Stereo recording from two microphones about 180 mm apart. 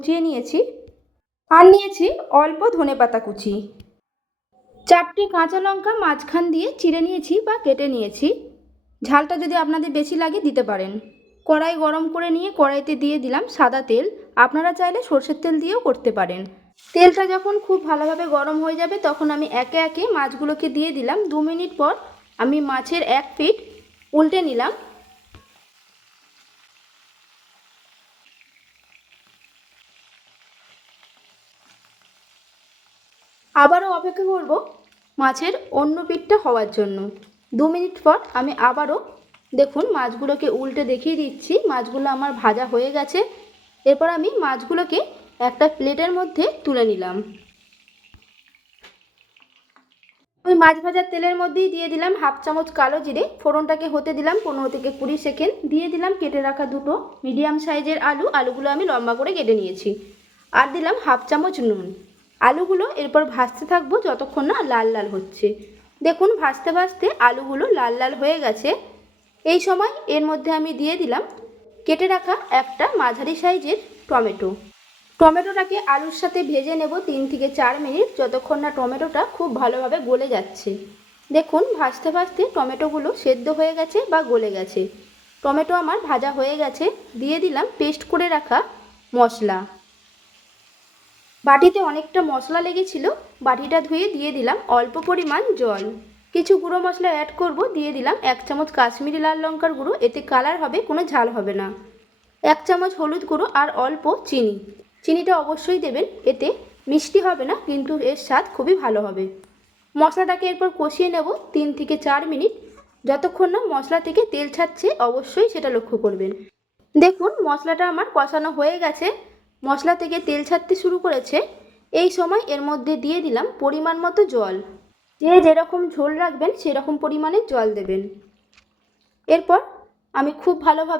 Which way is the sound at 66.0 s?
Centre (ahead or behind).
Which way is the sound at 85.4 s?
Centre (ahead or behind).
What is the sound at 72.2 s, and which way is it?
A woman's voice, 15° left (ahead or behind).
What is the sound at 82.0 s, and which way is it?
A woman's voice, 25° left (ahead or behind).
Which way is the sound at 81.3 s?
Centre (ahead or behind).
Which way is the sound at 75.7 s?
15° left (ahead or behind).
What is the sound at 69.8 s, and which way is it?
A woman's voice, 15° left (ahead or behind).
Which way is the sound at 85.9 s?
15° left (ahead or behind).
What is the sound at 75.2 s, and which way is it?
Speech, centre (ahead or behind).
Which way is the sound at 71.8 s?
Centre (ahead or behind).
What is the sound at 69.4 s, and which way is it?
Speech, centre (ahead or behind).